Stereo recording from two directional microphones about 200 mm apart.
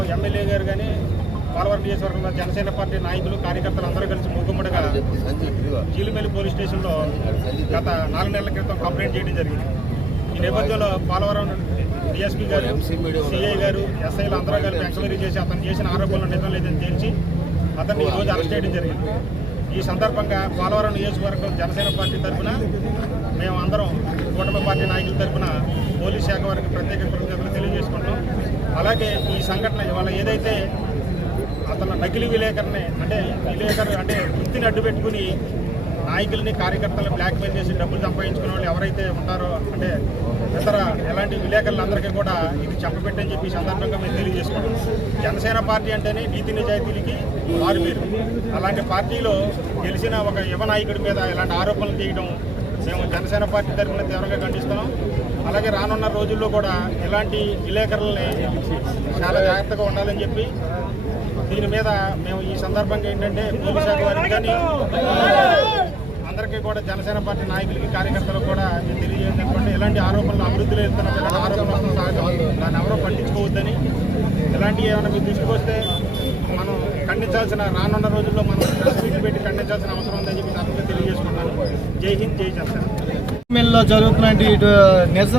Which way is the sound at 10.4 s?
Centre (ahead or behind).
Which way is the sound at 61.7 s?
5° right (ahead or behind).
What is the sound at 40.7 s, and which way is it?
Speech, centre (ahead or behind).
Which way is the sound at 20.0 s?
5° right (ahead or behind).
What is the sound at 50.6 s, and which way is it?
Speech, 5° right (ahead or behind).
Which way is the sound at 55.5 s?
5° right (ahead or behind).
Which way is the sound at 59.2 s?
5° right (ahead or behind).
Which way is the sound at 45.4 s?
Centre (ahead or behind).